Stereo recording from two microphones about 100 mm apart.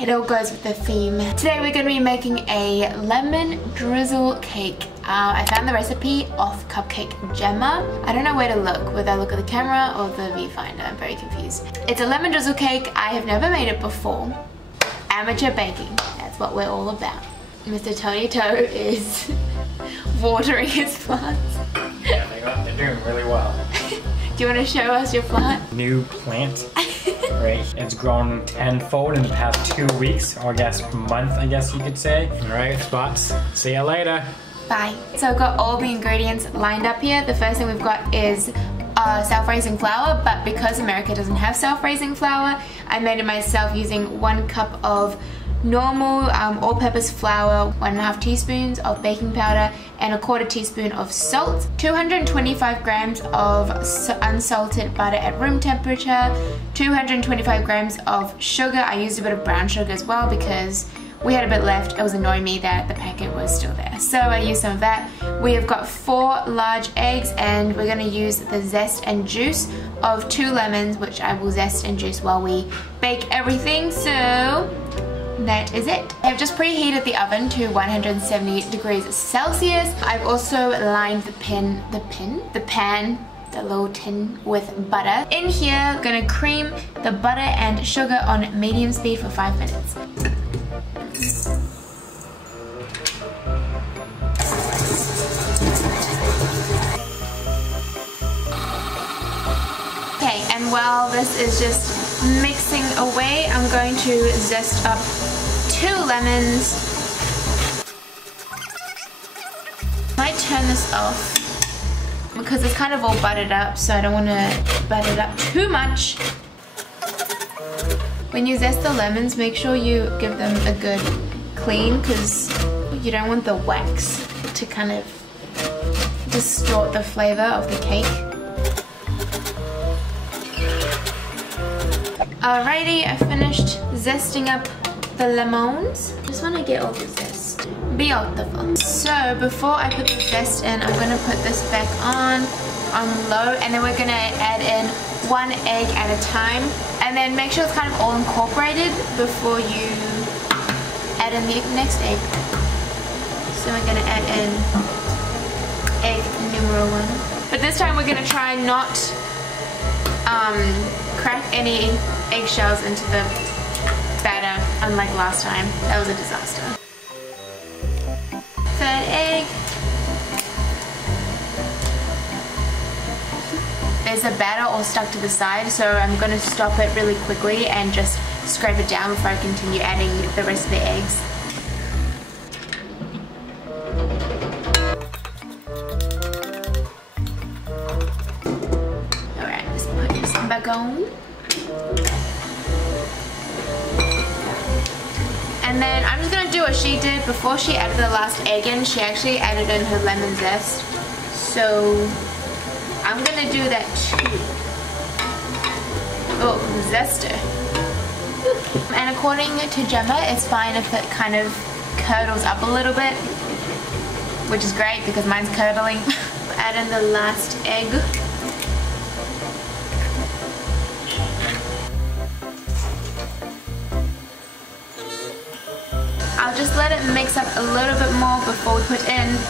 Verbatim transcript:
It all goes with the theme. Today we're going to be making a lemon drizzle cake. Uh, I found the recipe off Cupcake Gemma. I don't know where to look, whether I look at the camera or the viewfinder. I'm very confused. It's a lemon drizzle cake. I have never made it before. Amateur baking, that's what we're all about. Mister Tony Toe is watering his plants. Yeah, they're doing really well. Do you want to show us your plant? New plant. Right, it's grown tenfold in the past two weeks, or I guess month, I guess you could say. Alright, spots. See you later. Bye. So I've got all the ingredients lined up here. The first thing we've got is uh, self-raising flour, but because America doesn't have self-raising flour, I made it myself using one cup of normal um, all-purpose flour, one and a half teaspoons of baking powder, and a quarter teaspoon of salt, two hundred twenty-five grams of unsalted butter at room temperature, two hundred twenty-five grams of sugar. I used a bit of brown sugar as well because we had a bit left. It was annoying me that the packet was still there, so I used some of that. We have got four large eggs, and we're going to use the zest and juice of two lemons, which I will zest and juice while we bake everything. So that is it. I've just preheated the oven to one hundred seventy degrees Celsius. I've also lined the pin, the pin, the pan, the little tin with butter. In here, I'm gonna cream the butter and sugar on medium speed for five minutes. Okay, and while this is just mixing away, I'm going to zest up two lemons. I might turn this off because it's kind of all buttered up, so I don't want to butter it up too much. When you zest the lemons, make sure you give them a good clean because you don't want the wax to kind of distort the flavor of the cake. Alrighty, I finished zesting up the lemons. Just want to get all the zest. Beautiful. So before I put the zest in, I'm going to put this back on on low, and then we're going to add in one egg at a time, and then make sure it's kind of all incorporated before you add in the next egg. So we're going to add in egg numero one. But this time we're going to try not um, crack any eggshells into the batter, unlike last time. That was a disaster. Third egg. There's a batter all stuck to the side, so I'm going to stop it really quickly and just scrape it down before I continue adding the rest of the eggs. Alright, let's put this back on. And then I'm just going to do what she did. Before she added the last egg in, she actually added in her lemon zest. So I'm going to do that too. Oh, zester. And according to Gemma, it's fine if it kind of curdles up a little bit, which is great because mine's curdling. Add in the last egg. I'll just let it mix up a little bit more before we put in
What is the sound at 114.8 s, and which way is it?
Speech, centre (ahead or behind).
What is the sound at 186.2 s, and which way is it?
Music, 5° left (ahead or behind).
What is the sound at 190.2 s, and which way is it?
Dishes, 10° left (ahead or behind).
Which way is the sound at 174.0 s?
5° left (ahead or behind).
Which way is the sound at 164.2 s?
Centre (ahead or behind).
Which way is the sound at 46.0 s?
5° right (ahead or behind).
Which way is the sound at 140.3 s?
5° left (ahead or behind).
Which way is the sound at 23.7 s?
Centre (ahead or behind).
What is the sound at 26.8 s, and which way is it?
Music, 5° left (ahead or behind).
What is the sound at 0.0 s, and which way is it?
Speech, centre (ahead or behind).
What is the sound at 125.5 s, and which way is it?
Music, centre (ahead or behind).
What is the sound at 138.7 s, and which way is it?
A woman's voice, centre (ahead or behind).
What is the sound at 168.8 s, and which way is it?
Music, 5° left (ahead or behind).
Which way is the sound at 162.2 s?
5° left (ahead or behind).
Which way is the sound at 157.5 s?
Centre (ahead or behind).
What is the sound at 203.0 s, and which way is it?
Stir, 15° left (ahead or behind).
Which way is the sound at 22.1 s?
Centre (ahead or behind).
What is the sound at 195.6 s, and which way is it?
Speech, 15° left (ahead or behind).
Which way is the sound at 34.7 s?
Centre (ahead or behind).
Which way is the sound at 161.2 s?
5° left (ahead or behind).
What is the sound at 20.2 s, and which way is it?
Speech, centre (ahead or behind).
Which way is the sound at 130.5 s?
5° left (ahead or behind).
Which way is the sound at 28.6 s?
15° right (ahead or behind).